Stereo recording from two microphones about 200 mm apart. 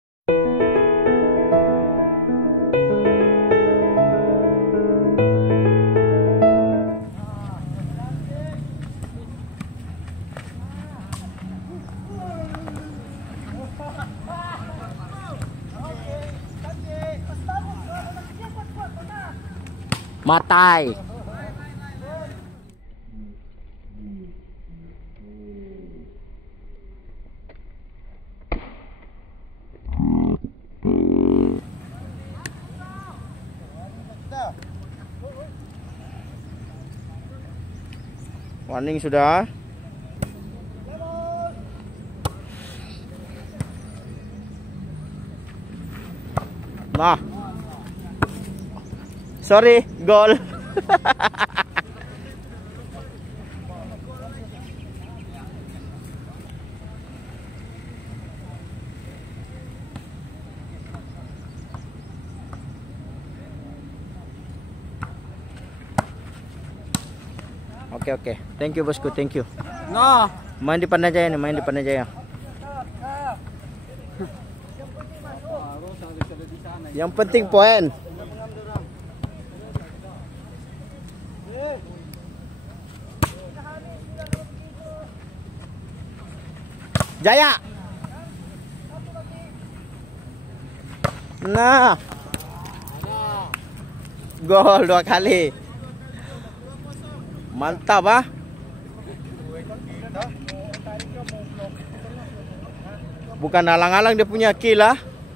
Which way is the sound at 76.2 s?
10° left (ahead or behind).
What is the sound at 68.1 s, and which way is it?
Speech, centre (ahead or behind).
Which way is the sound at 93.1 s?
45° left (ahead or behind).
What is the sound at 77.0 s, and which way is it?
Speech, 15° right (ahead or behind).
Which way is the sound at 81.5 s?
30° left (ahead or behind).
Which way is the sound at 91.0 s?
10° right (ahead or behind).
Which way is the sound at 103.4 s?
5° right (ahead or behind).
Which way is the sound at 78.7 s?
30° left (ahead or behind).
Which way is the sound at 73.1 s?
10° right (ahead or behind).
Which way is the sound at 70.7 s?
Centre (ahead or behind).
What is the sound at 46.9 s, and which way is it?
Speech, 5° right (ahead or behind).